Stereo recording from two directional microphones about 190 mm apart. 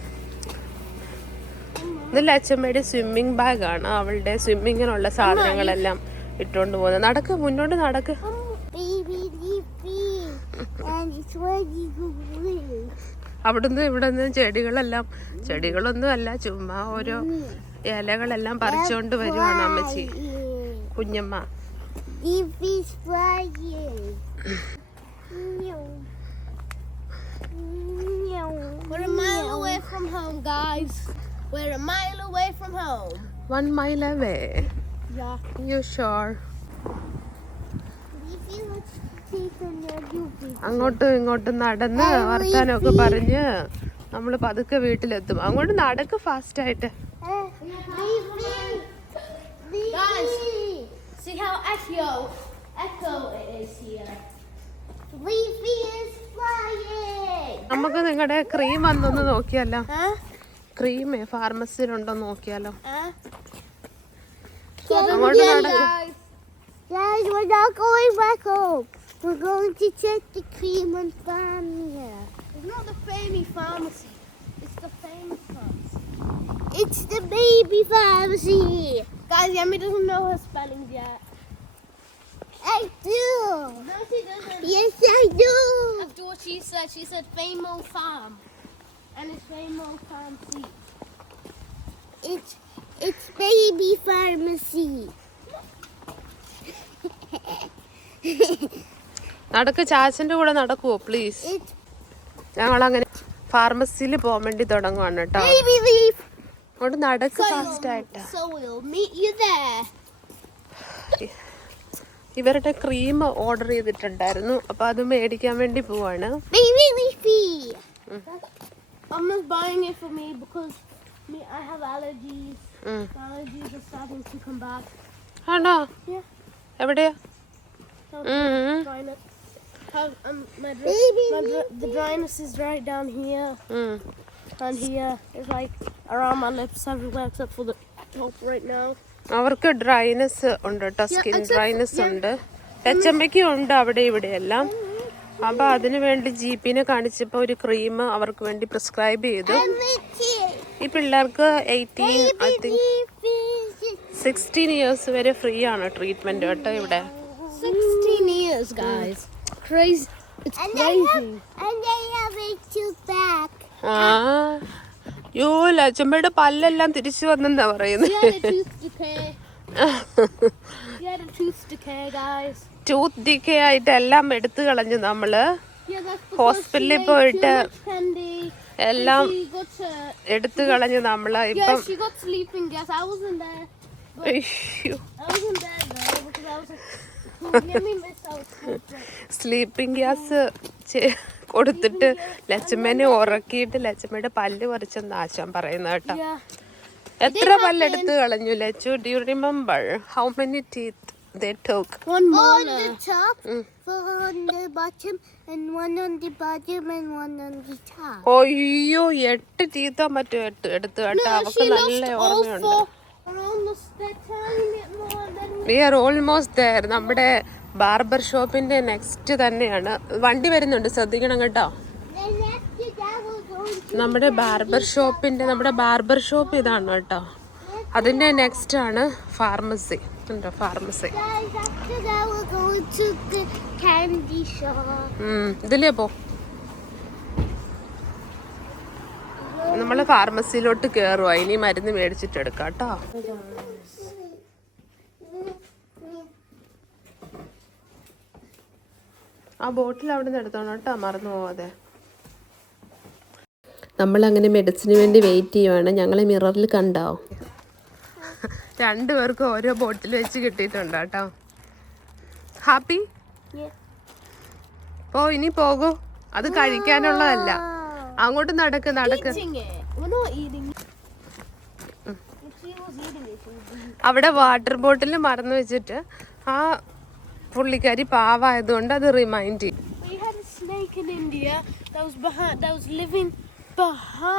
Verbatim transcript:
ഇതല്ല അച്ഛമ്മയുടെ സ്വിമ്മിങ് ബാഗാണ്. അവളുടെ സ്വിമ്മിങ്ങിനുള്ള സാധനങ്ങളെല്ലാം ഇട്ടുകൊണ്ട് പോകുന്നത്. നടക്ക്, മുന്നോട്ട് നടക്ക്. അവിടുന്ന് ഇവിടെ നിന്ന് ചെടികളെല്ലാം, ചെടികളൊന്നും അല്ല, ചുമ്മാ ഓരോ ഇലകളെല്ലാം പറിച്ചുകൊണ്ട് വരുവാണ് അമ്മച്ചി, കുഞ്ഞമ്മ. We're a mile away from home, guys. We're a mile away from home. One mile away. Yeah. You sure? അങ്ങോട്ടും ഇങ്ങോട്ടും നടന്ന് വർത്താനമൊക്കെ പറഞ്ഞ് നമ്മള് പതുക്കെ വീട്ടിലെത്തും. അങ്ങോട്ട് നടക്ക് ഫാസ്റ്റ് ആയിട്ട്. Guys, see how echo echo it is here. Leafy is flying. നമുക്ക് നിങ്ങളുടെ ക്രീം വന്നൊന്ന് നോക്കിയാലോ? ക്രീം ഫാർമസിയിലുണ്ടോ നോക്കിയാലോ? അങ്ങോട്ട് നടക്ക്. Guys, we're not going back home. We're going to check the cream and farm here. It's not the famous pharmacy. It's the famous pharmacy. It's the baby pharmacy. Guys, Yummy doesn't know her spellings yet. I do. No, she doesn't. Yes, I do. That's what she said. She said Famo Farm. And it's Famo Pharmacy. It's, it's baby pharmacy. നടക്ക്, ചാച്ചന്റെ കൂടെ നടക്കുവോ please? ഞങ്ങൾ അങ്ങനെ ഫാർമസിയിൽ പോകാൻ വേണ്ടി തുടങ്ങുവാണ് കേട്ടോ. അങ്ങോട്ട് നടക്ക് ഫാസ്റ്റ് ആയിട്ട്. ഇവരുടെ ക്രീം ഓർഡർ ചെയ്തിട്ടുണ്ടായിരുന്നു, അപ്പൊ അത് മേടിക്കാൻ വേണ്ടി പോവാണ്. ആണോ? എവിടെയാ? Mm-hmm. How, um, my, my, the dryness is right down here, mm. and here it's like around my lips everywhere except for the top right now. അവർക്ക് ഡ്രൈനെസ് ഉണ്ട് കേട്ടോ, സ്കിൻ ഡ്രൈനെസ് ഉണ്ട്. അച്ചമ്മയ്ക്കും ഉണ്ട് അവിടെ ഇവിടെ എല്ലാം. അപ്പൊ അതിനു വേണ്ടി ജീപ്പിനെ കാണിച്ചപ്പോ ഒരു ക്രീം അവർക്ക് വേണ്ടി പ്രിസ്ക്രൈബ് ചെയ്തു. ഈ പിള്ളേർക്ക് eighteen I think sixteen years വരെ ഫ്രീ ആണ് ട്രീറ്റ്മെന്റ് കേട്ടോ ഇവിടെ. sixteen years, guys. Mm. Crazy. It's and crazy. They have, and they have a tooth back. Ah. യോ ലച്ചമ്മയുടെ പല്ലെല്ലാം തിരിച്ചു വന്നെന്നാ പറയുന്നത്. ടൂത്ത് ഡിക്കേ ആയിട്ട് എല്ലാം എടുത്തു കളഞ്ഞു നമ്മള്. ഹോസ്പിറ്റലിൽ പോയിട്ട് എല്ലാം എടുത്തു കളഞ്ഞു നമ്മള്. ഇപ്പം സ്ലീപ്പിംഗ് ഗ്യാസ് കൊടുത്തിട്ട് ലച്ചമ്മേനെ ഉറക്കിയിട്ട് ലച്ചമ്മയുടെ പല്ല് പറിച്ചെന്ന് ആശാൻ പറയുന്ന കേട്ടോ. എത്ര പല്ലെടുത്ത് കളഞ്ഞു Lachu? Do you remember how many teeth they took? One more on the top, mm. four on the bottom, and one on the bottom and one on the top. അയ്യോ, എട്ട് ടീത്തോ മറ്റോ എടുത്ത് കേട്ടോ. അവർക്ക് നല്ല ഓർമ്മയുണ്ട്. We are almost there. നമ്മുടെ barber ഷോപ്പിന്റെ നെക്സ്റ്റ് തന്നെയാണ്. വണ്ടി വരുന്നുണ്ട്, ശ്രദ്ധിക്കണം കേട്ടോ. നമ്മുടെ ബാർബർ ഷോപ്പിന്റെ നമ്മുടെ ബാർബർ ഷോപ്പ് ഇതാണ് കേട്ടോ. അതിന്റെ നെക്സ്റ്റ് ആണ് ഫാർമസി. ഉണ്ടോ ഫാർമസി? ഇതിലേ പോ. നമ്മള് ഫാർമസിയിലോട്ട് കേറുവാ. ഇനി മരുന്ന് മേടിച്ചിട്ട് എടുക്കാം കേട്ടോ. ആ ബോട്ടിൽ അവിടെ നിന്ന് എടുത്തോണം കേട്ടോ, മറന്നു പോവാതെ. നമ്മളങ്ങനെ മെഡിസിന് വേണ്ടി വെയിറ്റ് ചെയ്യുവാണ്. ഞങ്ങളെ മിററിൽ കണ്ടോ? രണ്ടുപേർക്കും ഓരോ ബോട്ടിൽ വെച്ച് കിട്ടിയിട്ടുണ്ട് കേട്ടോ. ഹാപ്പി? പോ, ഇനി പോകൂ. അത് കഴിക്കാനുള്ളതല്ല. അങ്ങോട്ട് നടക്ക് നടക്ക്. അവിടെ വാട്ടർ ബോട്ടിൽ മറന്നു വെച്ചിട്ട് ആ പുള്ളിക്കാരി പാവായതുകൊണ്ട് അത് റിമൈൻഡ് ചെയ്യും.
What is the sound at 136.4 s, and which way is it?
A woman's voice, 25° left (ahead or behind).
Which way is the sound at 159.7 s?
50° right (ahead or behind).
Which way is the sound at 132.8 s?
15° left (ahead or behind).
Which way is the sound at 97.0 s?
50° right (ahead or behind).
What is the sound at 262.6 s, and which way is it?
Speech, 10° left (ahead or behind).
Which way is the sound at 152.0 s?
40° left (ahead or behind).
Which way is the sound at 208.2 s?
10° left (ahead or behind).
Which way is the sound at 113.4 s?
15° left (ahead or behind).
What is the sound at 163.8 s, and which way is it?
A woman's voice, centre (ahead or behind).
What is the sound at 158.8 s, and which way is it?
Speech, 45° right (ahead or behind).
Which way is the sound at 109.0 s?
40° right (ahead or behind).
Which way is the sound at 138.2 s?
50° right (ahead or behind).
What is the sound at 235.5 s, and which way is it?
A woman's voice, 20° left (ahead or behind).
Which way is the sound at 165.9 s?
Centre (ahead or behind).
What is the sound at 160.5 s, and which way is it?
Speech, 15° left (ahead or behind).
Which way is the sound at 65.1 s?
15° left (ahead or behind).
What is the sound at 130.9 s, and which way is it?
Speech, 25° right (ahead or behind).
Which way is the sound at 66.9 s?
15° right (ahead or behind).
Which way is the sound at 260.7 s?
10° left (ahead or behind).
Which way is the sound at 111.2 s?
10° left (ahead or behind).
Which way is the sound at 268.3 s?
15° left (ahead or behind).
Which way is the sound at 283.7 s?
40° left (ahead or behind).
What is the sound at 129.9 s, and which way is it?
Speech, 55° right (ahead or behind).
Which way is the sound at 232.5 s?
40° left (ahead or behind).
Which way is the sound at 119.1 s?
10° right (ahead or behind).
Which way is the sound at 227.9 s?
15° left (ahead or behind).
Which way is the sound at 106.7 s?
15° left (ahead or behind).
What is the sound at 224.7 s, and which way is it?
A woman's voice, 20° left (ahead or behind).